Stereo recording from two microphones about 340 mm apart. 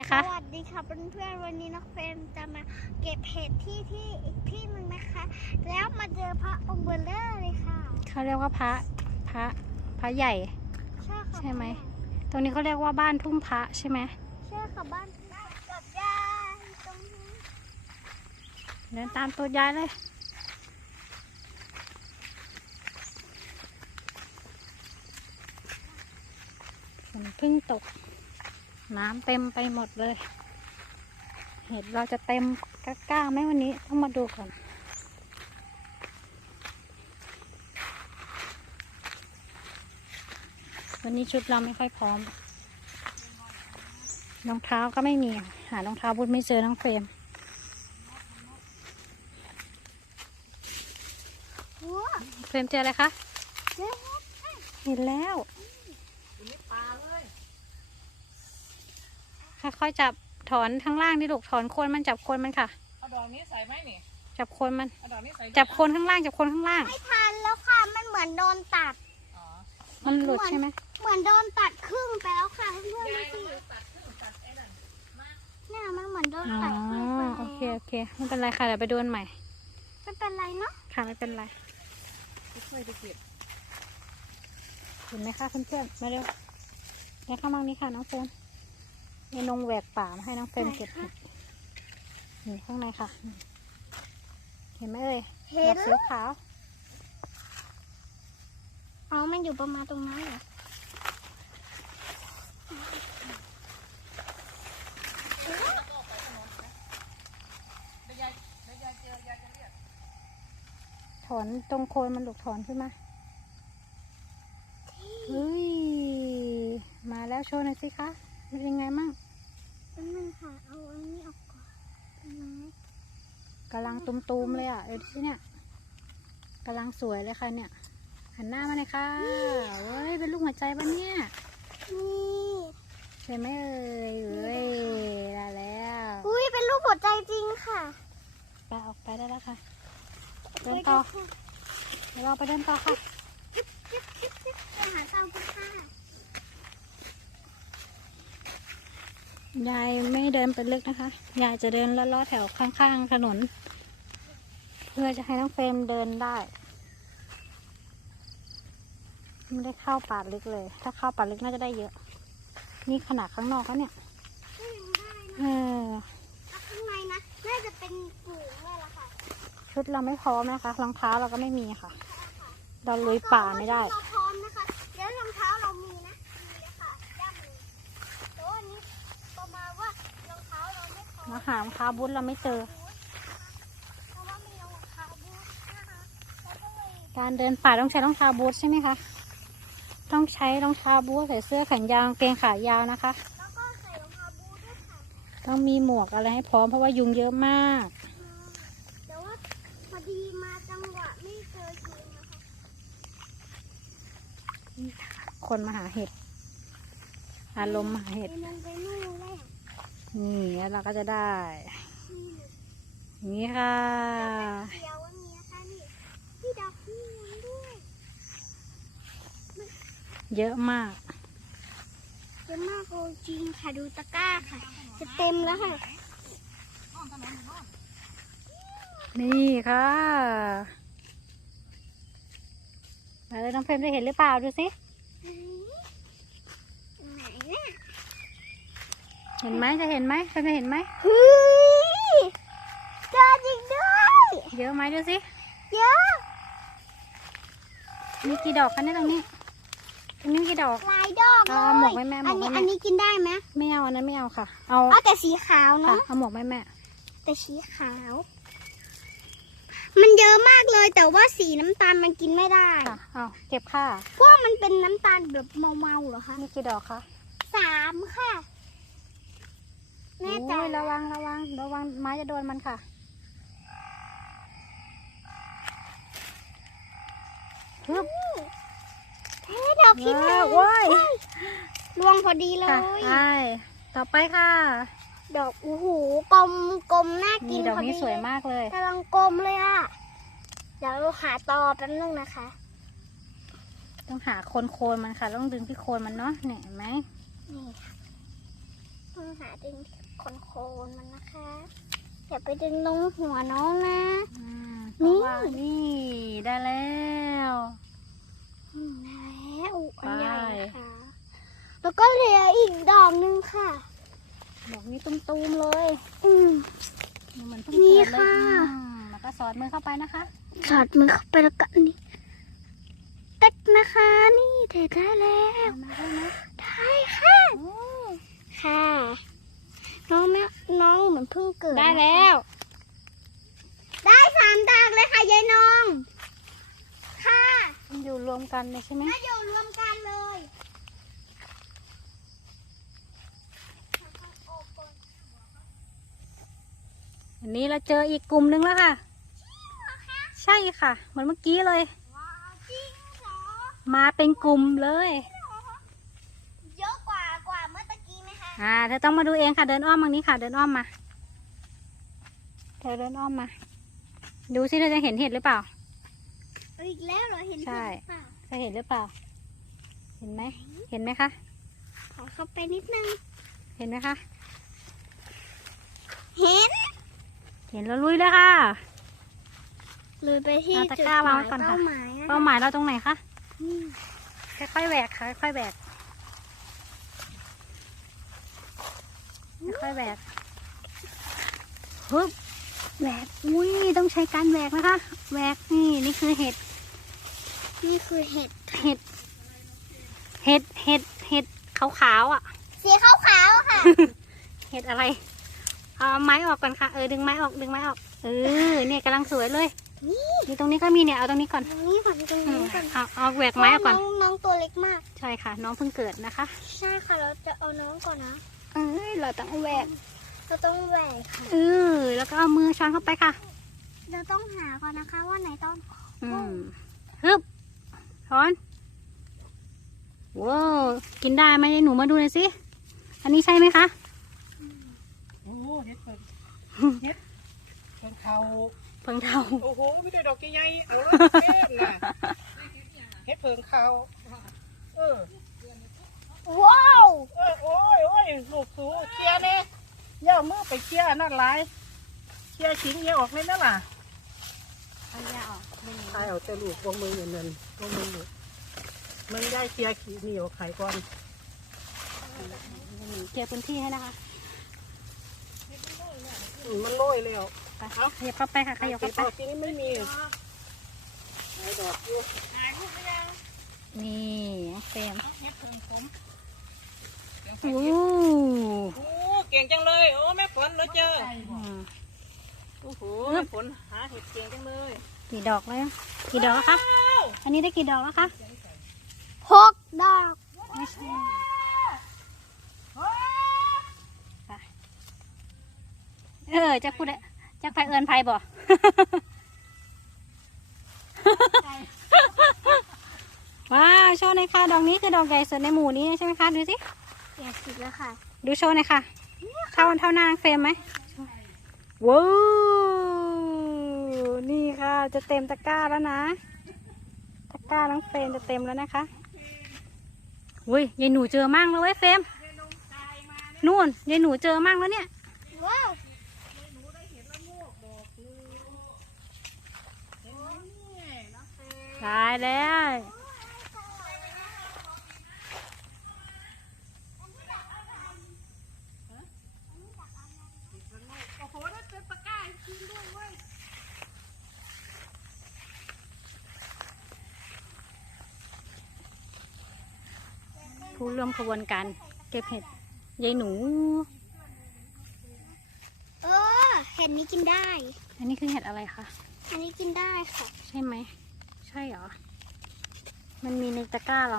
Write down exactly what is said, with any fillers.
สวัสดีค่ะเพื่อนๆวันนี้น้องเฟรมจะมาเก็บเห็ดที่ที่อีกที่หนึ่งนะคะแล้วมาเจอพระองค์เบลเลอร์เลยค่ะเขาเรียกว่าพระพระพระใหญ่ใช่ค่ะใช่ไหมตรงนี้เขาเรียกว่าบ้านทุ่งพระใช่ไหมใช่ค่ะบ้านกับยายตรงนี้เดินตามตัวยายเลยฝนเพิ่งตกน้ำเต็มไปหมดเลยเห็ดเราจะเต็มก้าๆไหมวันนี้ต้องมาดูก่อนวันนี้ชุดเราไม่ค่อยพร้อมรองเท้าก็ไม่มีหารองเท้าบูทไม่เจอน้องเฟรมเฟรมเจออะไรคะเห็นแล้วค่อยๆจับถอนข้างล่างดิลูกถอนโคนมันจับโคนมันค่ะเอาดอกนี้ใส่ไหมนี่จับโคนมันจับโคนข้างล่างจับโคนข้างล่างไม่ทันแล้วค่ะมันเหมือนโดนตัดอ๋อมันหลุดใช่ไหมเหมือนโดนตัดครึ่งไปแล้วค่ะเพื่อนๆดูสิเนี่ยมันเหมือนโดนตัดครึ่งไปโอเคโอเคไม่เป็นไรค่ะเดี๋ยวไปดูใหม่ไม่เป็นไรเนาะค่ะไม่เป็นไรช่วยไปเก็บเห็นไหมคะเพื่อนๆมาเร็วในข้างล่างนี้ค่ะน้องเฟรมในนงแหวกป่ามาให้น้องเฟรมเก็บนี่ข้างในค่ะเห็นไหมเอ่ยเห็นสีขาวอ๋อมันอยู่ประมาณตรงนั้นเหรอถอนตรงโคนมันหลุดถอนขึ้นมาเฮ้ยมาแล้วโชว์หน่อยสิคะเป็นยังไงมั่งเป็นมันค่ะเอาอันนี้ออกก่อนกำลังตุ่มๆเลยอ่ะเออที่เนี่ยกำลังสวยเลยค่ะเนี่ยหันหน้ามาเลยค่ะเว้ยเป็นลูกหัวใจปะเนี่ยนี่ใช่ไหมเอ่ยเว้ยได้แล้วอุ้ยเป็นลูกหัวใจจริงค่ะไปออกไปได้แล้วค่ะเดินต่อเดี๋ยวเราไปเดินต่อค่ะไปหาเตาค่ะยายไม่เดินไปลึกนะคะยายจะเดินล้อๆแถวข้างๆถนนเพื่อจะให้น้องเฟรมเดินได้ไม่ได้เข้าป่าลึกเลยถ้าเข้าป่าลึกน่าจะได้เยอะนี่ขนาดข้างนอกก็เนี่ยเออข้างในนะน่าจะเป็นฝูงเลยล่ะค่ะชุดเราไม่พร้อมนะคะรองเท้าเราก็ไม่มีค่ะเราลุยป่าไม่ได้เราพร้อมนะคะเดี๋ยวรองเท้าเรามีนะมีเลยค่ะย่ำเลยแต่ว่านี้ประมาณว่ารองเท้าเราไม่พร้อมมาหารองเท้าบูทเราไม่เจอเพราะว่ามีรองเท้าบูทนะคะการเดินป่าต้องใช้รองเท้าบูทใช่ไหมคะต้องใช้รองเท้าบูทใส่เสื้อแขนยาวกางเกงขายาวนะคะแล้วก็ใส่รองเท้าบูทด้วยค่ะต้องมีหมวกอะไรให้พร้อมเพราะว่ายุงเยอะมากแต่ว่าพอดีมาจังหวะไม่เจอยุงนะคะคนมาหาเห็ดอารมณ์มาหาเห็ดนี่แล้วเราก็จะได้นี่ค่ะเขียวอันนี้ค่ะนี่ที่ดอกนี่ด้วยเยอะมากเยอะมากจริงค่ะดูตะกร้าค่ะจะเต็มแล้วค่ะนี่ค่ะมาเลยน้องเฟรมได้เห็นหรือเปล่าดูสิเห็นไหมจะเห็นไหมเฟรมจะเห็นไหมเฮ้ยเจอจริงด้วยเยอะไหมดูสิเยอะมีกี่ดอกกันเนี่ยตรงนี้ตรงนี้กี่ดอกหลายดอกเลยเอาหมวกแม่แม่อันนี้อันนี้กินได้ไหมไม่เอาอันนั้นไม่เอาค่ะเอาเอาแต่สีขาวเนาะเอาหมวกแม่แม่แต่สีขาวมันเยอะมากเลยแต่ว่าสีน้ำตาลมันกินไม่ได้ค่ะเอาเก็บค่ะเพราะมันเป็นน้ำตาลแบบเมาๆเหรอคะมีกี่ดอกคะสามค่ะแน่ใจระวังระวังระวังไม้จะโดนมันค่ะฮึบเฮ้ยดอกคิดเลยว้ายรวงพอดีเลยใช่ต่อไปค่ะดอกโอ้โหกลมกลมน่ากินดอกนี้สวยมากเลยกำลังกลมเลยอ่ะเดี๋ยวเราหาต่อแป๊บนึงนะคะ ต้องหาโคนโคนมันค่ะต้องดึงที่โคนมันเนาะเนี่ยเห็นไหมนี่ค่ะต้องหาดึงโคนโคนมันนะคะอย่าไปดึงลงหัวน้องนะนี่นี่ได้แล้วได้แล้วอันใหญ่ค่ะแล้วก็เหลืออีกดอกนึงค่ะดอกนี้ตุ้มๆเลยอืมเหมือนเพิ่งเกิดเลยแล้วก็สอดมือเข้าไปนะคะสอดมือเข้าไปแล้วก็นี่เต็กนะคะนี่เด็ดได้แล้วได้ค่ะค่ะน้องแม่น้องเหมือนเพิ่งเกิดได้แล้วได้สามดอกเลยค่ะยายน้องค่ะมันอยู่รวมกันเลยใช่ไหมมันอยู่รวมกันเลยวันนี้เราเจออีกกลุ่มนึงแล้วค่ะใช่ค่ะเหมือนเมื่อกี้เลยมาเป็นกลุ่มเลยเยอะกว่ากว่าเมื่อตะกี้ไหมคะอ่าเธอต้องมาดูเองค่ะเดินอ้อมตรงนี้ค่ะเดินอ้อมมาเธอเดินอ้อมมาดูสิเธอจะเห็นเห็ดหรือเปล่าอีกแล้วเหรอเห็นใช่จะเห็นหรือเปล่าเห็นไหมเห็นไหมคะขอเข้าไปนิดนึงเห็นไหมคะเห็นเห็นแล้วลุยเลยค่ะลุยไปที่จุดหมายเป้าหมายเป้าหมายเราตรงไหนคะค่อยๆแหวกค่ะค่อยๆแหวกค่อยๆแหวกฮึบแหวกอุ้ยต้องใช้การแหวกนะคะแหวกนี่นี่คือเห็ดนี่คือเห็ดเห็ดเห็ดเห็ดเห็ดขาวๆอ่ะสีขาวๆค่ะเห็ดอะไรเอาไม้ออกก่อนค่ะเออดึงไม้ออกดึงไม้ออกเออเนี่ยกำลังสวยเลยนี่ตรงนี้ก็มีเนี่ยเอาตรงนี้ก่อนตรงนี้ก่อนตรงนี้ก่อนเอาเอาแหวกไม้ก่อนน้องตัวเล็กมากใช่ค่ะน้องเพิ่งเกิดนะคะใช่ค่ะเราจะเอาน้องก่อนนะเออเราต้องแหวกเราต้องแหวกค่ะเออแล้วก็เอามือช้อนเข้าไปค่ะเราต้องหาก่อนนะคะว่าไหนต้นอืมฮึบช้อนว้าวกินได้ไหมหนูมาดูหน่อยสิอันนี้ใช่ไหมคะโอ้โหเห็ดเปิดเห็ดเพิ่งเทาเพิ่งเทาโอ้โหมีแต่ดอกใหญ่ๆเอาละเห็ดน่ะเห็ดเพิ่งเทาเออว้าวเออโอ้ยโอ้ยลูกสูเคลียร์เนี่ยย่ามือไปเคลียร์นั่นไรเคลียร์ชิ้นเยอะออกเลยนั่นล่ะเอาย่าออกใช่เอาแต่ลูกวงมืออย่างนั้นวงมือลูกมันได้เคลียร์ขี้เหนียวไข่ก่อนเคลียร์พื้นที่ให้นะคะมันโรยแล้วขยับเข้าไปค่ะขยับเข้าไปที่นี่ไม่มีไหนดอกอยู่หายรูปไปยังนี่เต็มโอ้โหเก่งจังเลยโอ้แม่ฝนเราเจอโอ้โหแม่ฝนหาเห็ดเก่งจังเลยกี่ดอกแล้วกี่ดอกแล้วคะอันนี้ได้กี่ดอกแล้วคะหกดอกไม่ใช่เออจะพูดอะจะไปเอิญไผ่บ่ว้าวโชว์หน่อยค่ะดอกนี้คือดอกใหญ่สุดในหมู่นี้ใช่ไหมคะดูสิใหญ่สุดแล้วค่ะดูโชว์หน่อยค่ะเท่าเท่าหน้าเฟรมไหมว้าวนี่ค่ะจะเต็มตะกร้าแล้วนะตะกร้าน้องเฟรมจะเต็มแล้วนะคะอุ้ยยายหนูเจอมั่งแล้วเว้ยเฟรมนู่นยายหนูเจอมั่งแล้วเนี่ยว้าวตายแล้วโอ้โหนั่นเป็นปลาก้ากินด้วยเว้ยผู้ร่วมขบวนการเก็บเห็ดยายหนูเออเห็ดนี้กินได้อันนี้คือเห็ดอะไรคะอันนี้กินได้ค่ะใช่ไหมใช่เหรอมันมีในตะกร้าหรอ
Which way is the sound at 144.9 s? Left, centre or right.
Right.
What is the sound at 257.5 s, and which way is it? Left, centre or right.
Speech, left.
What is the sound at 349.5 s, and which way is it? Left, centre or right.
Cat, centre.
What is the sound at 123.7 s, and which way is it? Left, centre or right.
Speech, centre.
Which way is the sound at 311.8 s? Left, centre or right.
Centre.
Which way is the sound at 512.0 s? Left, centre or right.
Centre.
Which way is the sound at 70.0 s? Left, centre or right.
Centre.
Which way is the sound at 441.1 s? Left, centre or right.
Centre.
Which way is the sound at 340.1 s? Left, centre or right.
Centre.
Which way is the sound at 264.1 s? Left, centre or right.
Centre.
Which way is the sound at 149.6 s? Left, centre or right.
Centre.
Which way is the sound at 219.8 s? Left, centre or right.
Centre.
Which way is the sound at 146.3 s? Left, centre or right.
Right.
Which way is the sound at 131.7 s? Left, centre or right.
Centre.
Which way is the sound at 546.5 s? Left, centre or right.
Centre.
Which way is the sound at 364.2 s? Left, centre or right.
Centre.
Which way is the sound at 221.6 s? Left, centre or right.
Centre.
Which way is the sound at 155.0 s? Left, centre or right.
Centre.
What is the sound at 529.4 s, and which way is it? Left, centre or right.
Walk, centre.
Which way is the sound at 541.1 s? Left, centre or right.
Centre.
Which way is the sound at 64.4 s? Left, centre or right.
Centre.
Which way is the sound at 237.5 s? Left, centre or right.
Left.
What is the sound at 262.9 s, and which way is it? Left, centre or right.
Speech, centre.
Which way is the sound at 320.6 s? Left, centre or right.
Left.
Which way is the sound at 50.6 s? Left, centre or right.
Right.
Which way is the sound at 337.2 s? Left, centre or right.
Left.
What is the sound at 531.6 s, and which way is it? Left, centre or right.
Speech, centre.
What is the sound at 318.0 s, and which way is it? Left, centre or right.
Speech, left.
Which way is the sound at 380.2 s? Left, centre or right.
Left.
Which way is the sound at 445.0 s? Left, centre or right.
Left.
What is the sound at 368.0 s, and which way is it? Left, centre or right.
Cricket, left.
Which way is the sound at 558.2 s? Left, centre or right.
Centre.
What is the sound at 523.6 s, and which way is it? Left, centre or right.
Speech, centre.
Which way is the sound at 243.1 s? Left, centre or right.
Centre.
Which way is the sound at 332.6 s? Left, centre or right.
Centre.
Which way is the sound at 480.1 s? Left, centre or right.
Left.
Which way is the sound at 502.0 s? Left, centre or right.
Left.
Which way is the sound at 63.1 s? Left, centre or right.
Centre.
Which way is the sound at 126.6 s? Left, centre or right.
Centre.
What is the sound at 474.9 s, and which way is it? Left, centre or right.
Speech, centre.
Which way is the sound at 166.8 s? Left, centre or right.
Centre.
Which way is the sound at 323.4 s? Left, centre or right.
Left.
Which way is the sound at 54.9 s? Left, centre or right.
Centre.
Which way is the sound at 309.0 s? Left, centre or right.
Centre.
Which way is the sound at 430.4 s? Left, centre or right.
Centre.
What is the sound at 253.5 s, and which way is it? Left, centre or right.
A child's voice, centre.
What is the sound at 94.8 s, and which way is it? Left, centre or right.
Speech, centre.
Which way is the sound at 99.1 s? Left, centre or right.
Centre.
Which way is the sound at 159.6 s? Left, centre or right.
Centre.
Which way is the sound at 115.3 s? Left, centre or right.
Centre.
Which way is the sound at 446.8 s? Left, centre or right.
Centre.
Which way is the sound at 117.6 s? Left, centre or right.
Centre.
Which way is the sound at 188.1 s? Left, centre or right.
Centre.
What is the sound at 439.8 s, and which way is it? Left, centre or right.
Speech, left.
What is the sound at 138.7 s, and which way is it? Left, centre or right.
Speech, centre.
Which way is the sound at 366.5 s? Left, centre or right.
Left.